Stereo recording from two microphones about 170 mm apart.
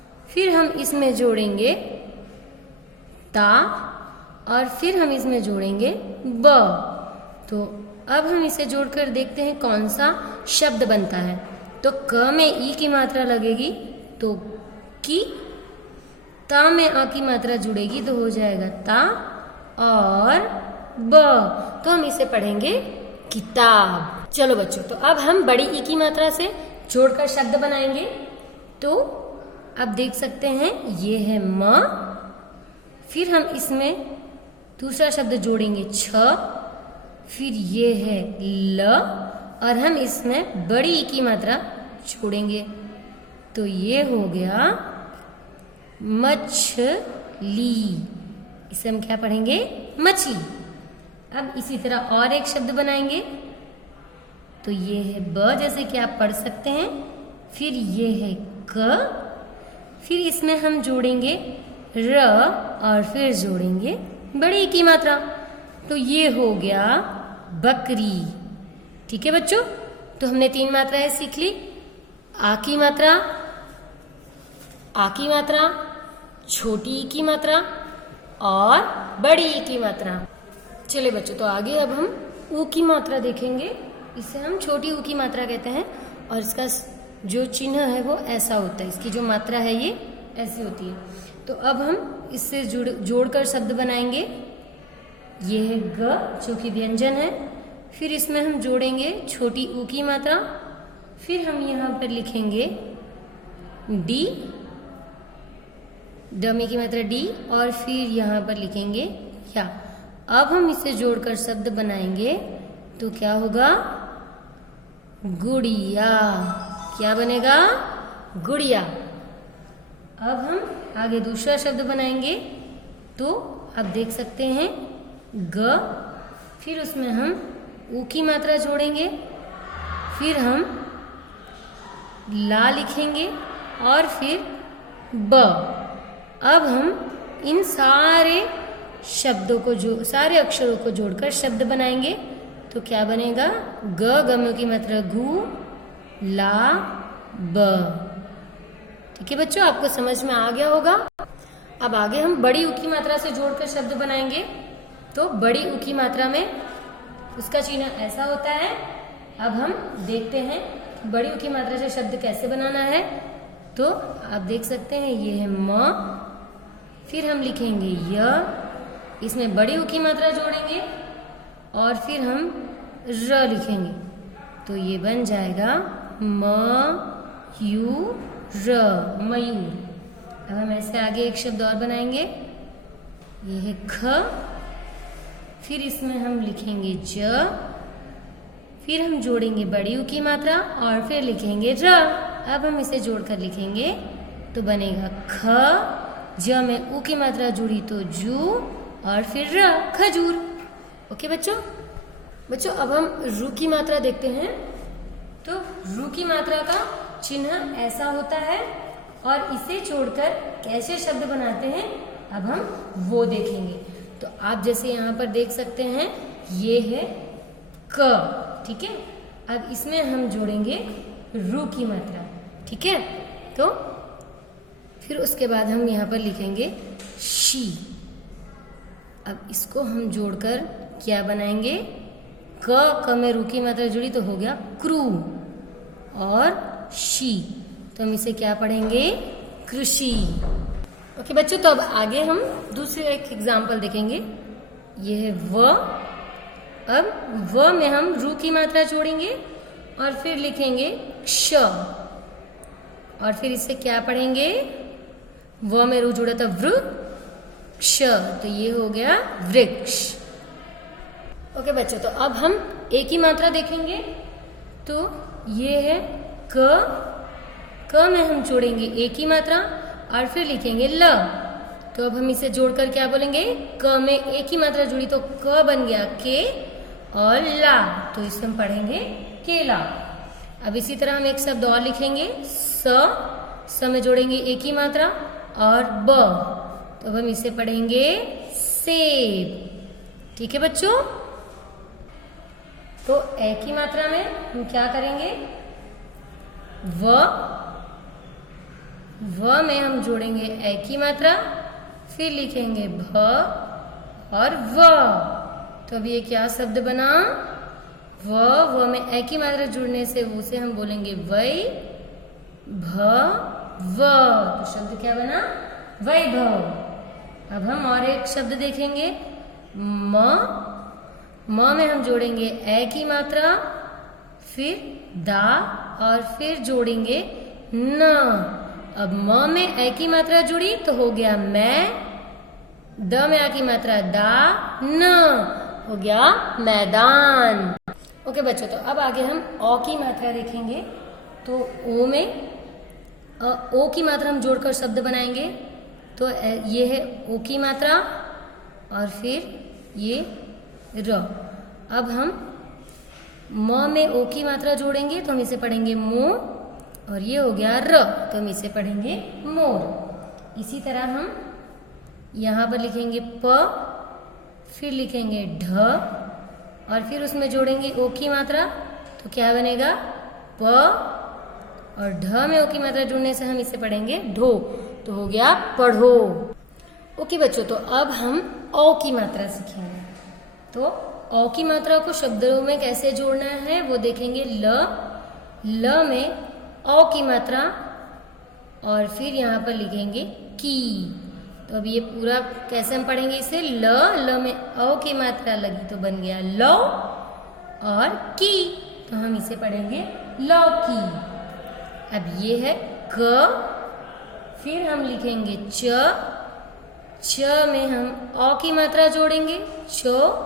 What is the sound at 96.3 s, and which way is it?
A woman's voice, 60° right (ahead or behind).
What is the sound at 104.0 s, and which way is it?
A woman's voice, 55° right (ahead or behind).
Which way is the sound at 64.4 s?
60° right (ahead or behind).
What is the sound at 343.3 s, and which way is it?
A woman's voice, 65° right (ahead or behind).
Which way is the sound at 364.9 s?
60° right (ahead or behind).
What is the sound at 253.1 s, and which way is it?
A woman's voice, 60° right (ahead or behind).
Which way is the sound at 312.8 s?
60° right (ahead or behind).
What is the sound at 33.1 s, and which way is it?
A woman's voice, 60° right (ahead or behind).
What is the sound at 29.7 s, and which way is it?
A woman's voice, 60° right (ahead or behind).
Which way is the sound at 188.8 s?
55° right (ahead or behind).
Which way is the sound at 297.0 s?
60° right (ahead or behind).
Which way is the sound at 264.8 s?
60° right (ahead or behind).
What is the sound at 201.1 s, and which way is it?
A woman's voice, 45° right (ahead or behind).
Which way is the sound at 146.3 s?
50° right (ahead or behind).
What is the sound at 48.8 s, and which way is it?
A woman's voice, 55° right (ahead or behind).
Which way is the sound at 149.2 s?
55° right (ahead or behind).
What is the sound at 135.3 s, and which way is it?
A woman's voice, 55° right (ahead or behind).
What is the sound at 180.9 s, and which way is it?
A woman's voice, 60° right (ahead or behind).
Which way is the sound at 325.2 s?
60° right (ahead or behind).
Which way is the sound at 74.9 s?
35° right (ahead or behind).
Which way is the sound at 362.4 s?
65° right (ahead or behind).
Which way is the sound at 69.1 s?
55° right (ahead or behind).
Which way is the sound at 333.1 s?
60° right (ahead or behind).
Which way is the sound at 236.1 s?
60° right (ahead or behind).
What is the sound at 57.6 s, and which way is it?
A woman's voice, 55° right (ahead or behind).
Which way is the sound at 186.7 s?
55° right (ahead or behind).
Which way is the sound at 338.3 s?
30° right (ahead or behind).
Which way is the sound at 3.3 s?
60° right (ahead or behind).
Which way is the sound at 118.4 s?
40° right (ahead or behind).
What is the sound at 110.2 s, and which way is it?
A woman's voice, 55° right (ahead or behind).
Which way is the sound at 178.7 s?
60° right (ahead or behind).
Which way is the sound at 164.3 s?
60° right (ahead or behind).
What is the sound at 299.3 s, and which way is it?
A woman's voice, 60° right (ahead or behind).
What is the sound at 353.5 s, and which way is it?
A woman's voice, 65° right (ahead or behind).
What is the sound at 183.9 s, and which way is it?
A woman's voice, 65° right (ahead or behind).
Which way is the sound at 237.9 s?
60° right (ahead or behind).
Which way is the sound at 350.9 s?
65° right (ahead or behind).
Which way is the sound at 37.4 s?
55° right (ahead or behind).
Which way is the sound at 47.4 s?
55° right (ahead or behind).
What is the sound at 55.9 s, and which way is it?
A woman's voice, 55° right (ahead or behind).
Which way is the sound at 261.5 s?
40° right (ahead or behind).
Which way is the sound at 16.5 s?
60° right (ahead or behind).